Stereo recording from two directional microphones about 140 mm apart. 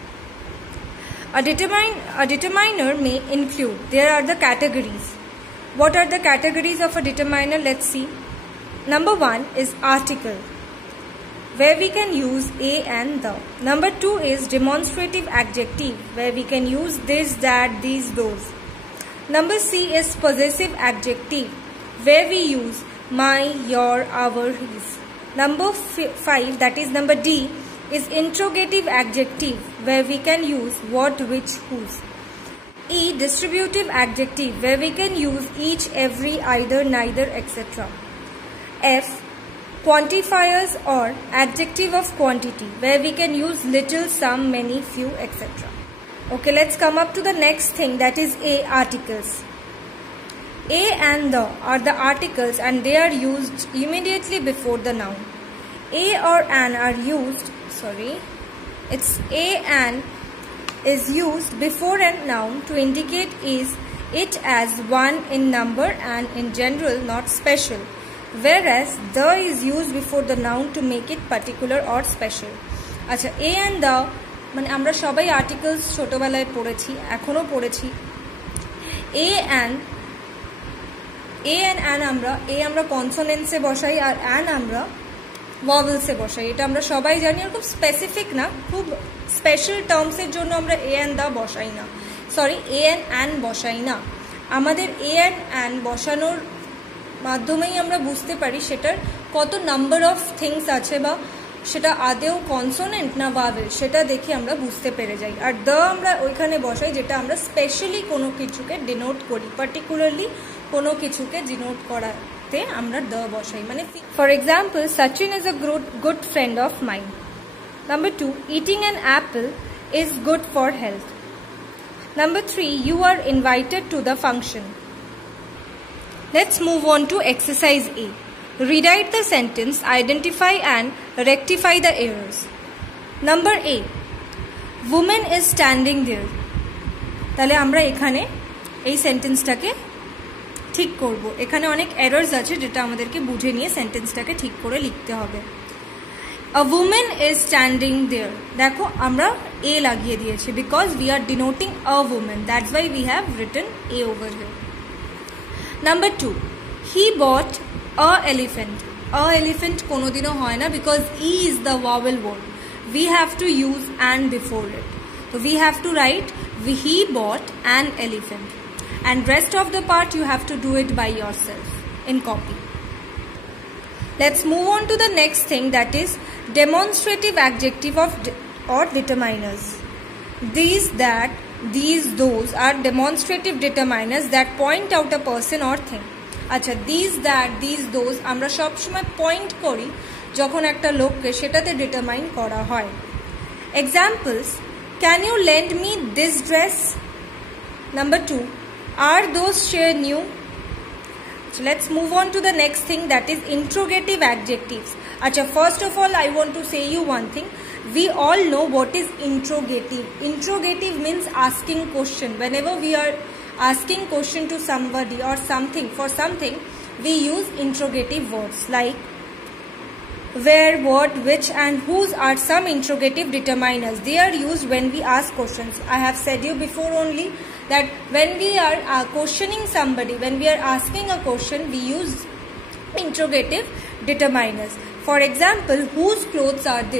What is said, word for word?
A, determine, a determiner may include, there are the categories. What are the categories of a determiner? Let's see. Number one is article, where we can use a and the. Number two is demonstrative adjective, where we can use this, that, these, those. Number C is possessive adjective, where we use my, your, our, his. Number five, that is number D, is interrogative adjective, where we can use what, which, whose. E, distributive adjective, where we can use each, every, either, neither, et cetera. F, quantifiers or adjective of quantity, where we can use little, some, many, few, et cetera. Okay, let's come up to the next thing, that is A, articles. A and the are the articles and they are used immediately before the noun. A or an are used, sorry, it's a and is used before a noun to indicate is it as one in number and in general, not special. Whereas the is used before the noun to make it particular or special. Acha, a and the মানে আমরা সবাই articles ছোটবেলায় পড়েছি, এখনো পড়েছি। a and a and an আমরা a আমরা কনসোনেন্টসে বসাই আর an আমরা ভয়েলসে বসাই, এটা আমরা সবাই জানি। আর খুব স্পেসিফিক না, খুব স্পেশাল টার্মসের জন্য আমরা a and the বসাই না, সরি a and an বসাই না। আমাদের a and an বসানোর মাধ্যমেই আমরা বুঝতে পারি সেটার কত নাম্বার অফ থিংস আছে বা সেটা আদেও কনসোনেন্ট না ভাওয়েল, সেটা দেখে আমরা বুঝতে পেরে যাই। আর দ্য আমরা ওইখানে বসাই যেটা আমরা স্পেশালি কোনো কিছুকে ডিনোট করি, পার্টিকুলারলি কোনো কিছুকে ডিনোট করাতে আমরা দ্য বসাই। মানে for example, Sachin is a good good friend of mine. Number two, eating an Apple is good for health. Number three, you are invited to the function. Let's move on to exercise A. Rewrite the sentence, identify and rectify the errors. Number A, woman is standing there. তাহলে আমরা এখানে এই সেন্টেন্সটাকে ঠিক করব। এখানে অনেক errors আছে যেটা আমাদেরকে বুঝে নিয়ে সেন্টেন্সটাকে ঠিক করে লিখতে হবে। A woman is standing there. দেখো আমরা A লাগিয়ে দিয়েছি because we are denoting a woman. That's why we have written A over here. Number two, he bought a elephant. A elephant konodino hoy na because E is the vowel word. We have to use and before it. So we have to write he bought an elephant. And rest of the part you have to do it by yourself in copy. Let's move on to the next thing, that is demonstrative adjective of de or determiners. These, that, these, those are demonstrative determiners that point out a person or thing. আচ্ছা, these, that, these, those আমরা সব সময় point করি যখন একটা লোককে সেটাতে determine করা হয়। Examples, can you lend me this dress? Number two, R those share new? Let's move on to the next thing, that is interrogative adjectives. Acha, first of all I want to say you one thing. We all know what is interrogative. Interrogative means asking question. Whenever we are asking question to somebody or something for something, we use interrogative words like where, what, which and whose are some interrogative determiners. They are used when we ask questions. I have said you before only that when we are uh, questioning somebody, when we are asking a question, we use interrogative determiners. For example, whose clothes are this?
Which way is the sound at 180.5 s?
10° right (ahead or behind).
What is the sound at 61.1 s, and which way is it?
A woman's voice, 20° right (ahead or behind).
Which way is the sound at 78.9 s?
10° right (ahead or behind).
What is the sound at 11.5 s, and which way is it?
A woman's voice, 15° right (ahead or behind).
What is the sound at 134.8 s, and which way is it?
A woman's voice, 10° right (ahead or behind).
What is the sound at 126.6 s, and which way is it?
A woman's voice, centre (ahead or behind).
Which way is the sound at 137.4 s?
15° right (ahead or behind).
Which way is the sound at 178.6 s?
20° right (ahead or behind).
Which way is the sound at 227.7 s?
10° right (ahead or behind).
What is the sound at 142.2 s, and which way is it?
A woman's voice, 10° right (ahead or behind).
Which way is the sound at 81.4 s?
10° right (ahead or behind).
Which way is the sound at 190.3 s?
10° right (ahead or behind).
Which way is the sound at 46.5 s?
15° right (ahead or behind).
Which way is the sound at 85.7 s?
10° right (ahead or behind).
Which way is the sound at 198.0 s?
10° right (ahead or behind).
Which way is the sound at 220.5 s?
15° right (ahead or behind).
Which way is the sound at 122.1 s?
10° right (ahead or behind).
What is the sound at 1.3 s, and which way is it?
A woman's voice, 10° right (ahead or behind).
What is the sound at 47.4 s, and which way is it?
A woman's voice, 15° right (ahead or behind).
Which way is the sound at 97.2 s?
10° right (ahead or behind).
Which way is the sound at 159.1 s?
20° right (ahead or behind).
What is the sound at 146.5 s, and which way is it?
A woman's voice, 10° right (ahead or behind).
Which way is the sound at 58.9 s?
Centre (ahead or behind).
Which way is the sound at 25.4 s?
15° right (ahead or behind).